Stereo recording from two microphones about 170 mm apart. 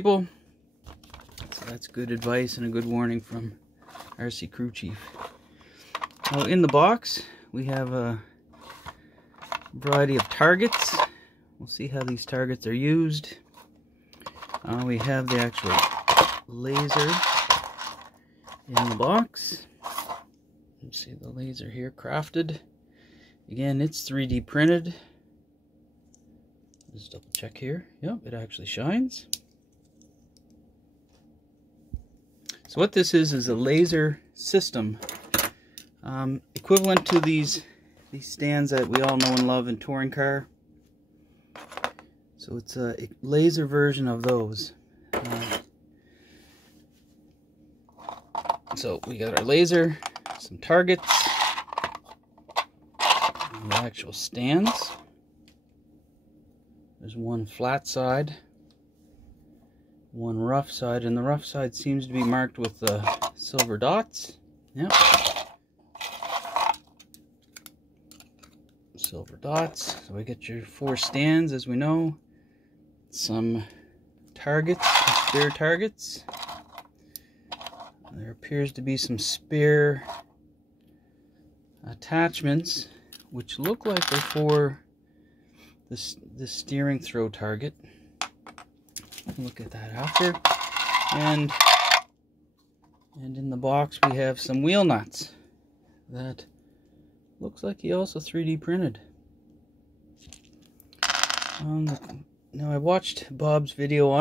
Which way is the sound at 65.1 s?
35° right (ahead or behind).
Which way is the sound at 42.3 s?
25° right (ahead or behind).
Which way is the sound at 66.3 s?
15° right (ahead or behind).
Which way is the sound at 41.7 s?
Centre (ahead or behind).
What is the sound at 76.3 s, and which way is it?
Coin, 15° right (ahead or behind).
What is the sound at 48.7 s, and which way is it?
Speech, centre (ahead or behind).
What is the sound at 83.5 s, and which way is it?
Speech, centre (ahead or behind).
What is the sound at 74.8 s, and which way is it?
Coin, 15° right (ahead or behind).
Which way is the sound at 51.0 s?
25° right (ahead or behind).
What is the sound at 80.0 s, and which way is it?
Speech, 15° right (ahead or behind).